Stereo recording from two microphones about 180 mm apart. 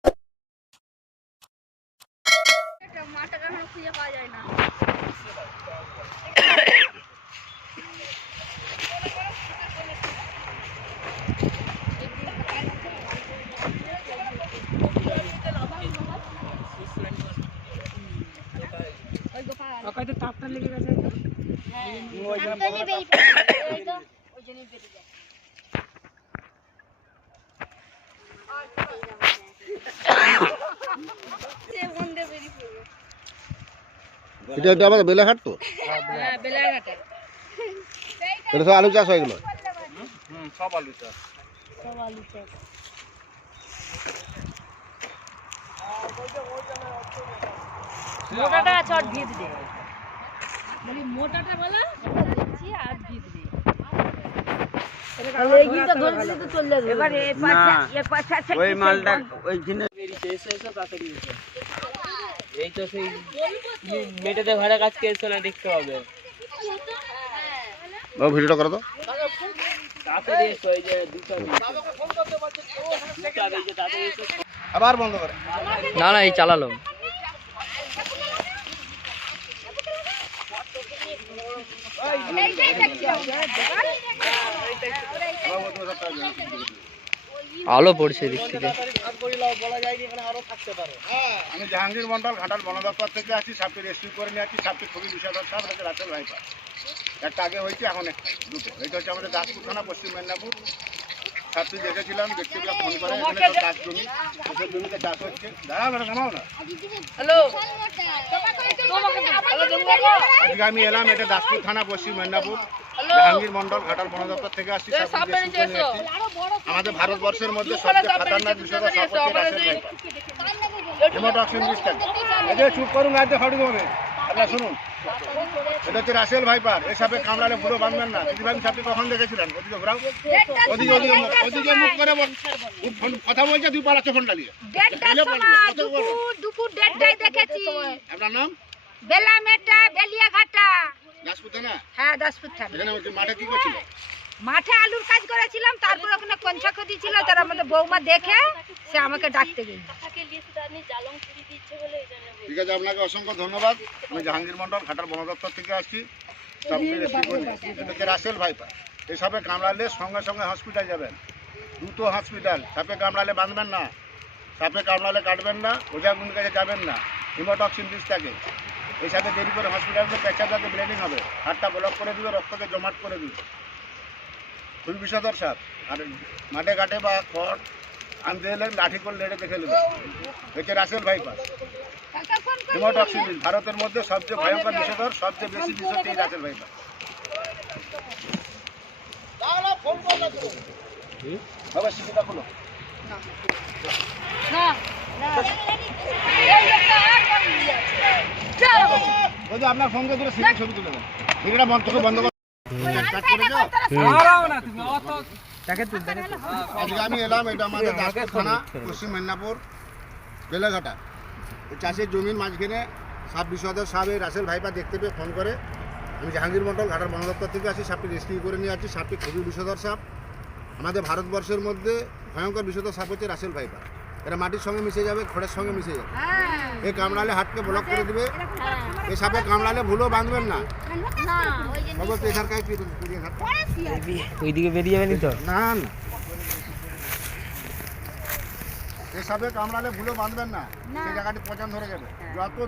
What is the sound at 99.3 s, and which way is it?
Speech, 15° right (ahead or behind).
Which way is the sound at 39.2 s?
Centre (ahead or behind).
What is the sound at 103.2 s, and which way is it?
Speech, 5° right (ahead or behind).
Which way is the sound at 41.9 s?
40° left (ahead or behind).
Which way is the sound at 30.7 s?
60° right (ahead or behind).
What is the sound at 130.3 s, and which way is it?
Speech, 40° left (ahead or behind).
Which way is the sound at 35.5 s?
50° right (ahead or behind).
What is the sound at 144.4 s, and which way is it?
A man's voice, 5° right (ahead or behind).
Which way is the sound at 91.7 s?
10° right (ahead or behind).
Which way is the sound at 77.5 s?
5° right (ahead or behind).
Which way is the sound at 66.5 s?
25° right (ahead or behind).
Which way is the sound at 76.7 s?
25° right (ahead or behind).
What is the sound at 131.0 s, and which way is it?
Speech, 15° left (ahead or behind).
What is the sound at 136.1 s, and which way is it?
Speech, 20° left (ahead or behind).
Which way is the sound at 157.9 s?
15° right (ahead or behind).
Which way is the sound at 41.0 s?
20° left (ahead or behind).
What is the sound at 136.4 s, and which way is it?
A man's voice, centre (ahead or behind).